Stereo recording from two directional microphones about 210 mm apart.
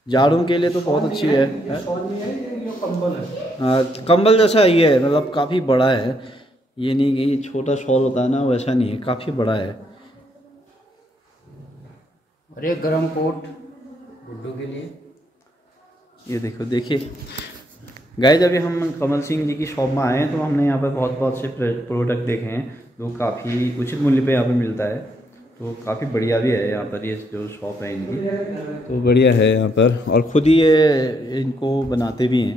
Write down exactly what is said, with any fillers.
जाड़ों के लिए तो बहुत अच्छी है, है? ये कंबल है। हाँ कंबल जैसा ही है, मतलब काफ़ी बड़ा है, ये नहीं कि छोटा शॉल होता है ना वैसा नहीं है, काफ़ी बड़ा है। और एक गर्म कोट गुड्डू के लिए। ये देखो देखिए गाइस, अभी हम कमल सिंह जी की शॉप में आए हैं तो हमने यहाँ पर बहुत बहुत से प्रोडक्ट देखे हैं जो काफ़ी उचित मूल्य पे यहाँ पर मिलता है, तो काफ़ी बढ़िया भी है यहाँ पर ये जो शॉप है इनकी, तो बढ़िया है यहाँ पर। और ख़ुद ही ये इनको बनाते भी हैं,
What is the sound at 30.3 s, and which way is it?
Speech, 30° left (ahead or behind).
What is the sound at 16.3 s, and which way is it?
Speech, 15° left (ahead or behind).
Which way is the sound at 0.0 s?
20° left (ahead or behind).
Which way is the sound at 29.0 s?
55° left (ahead or behind).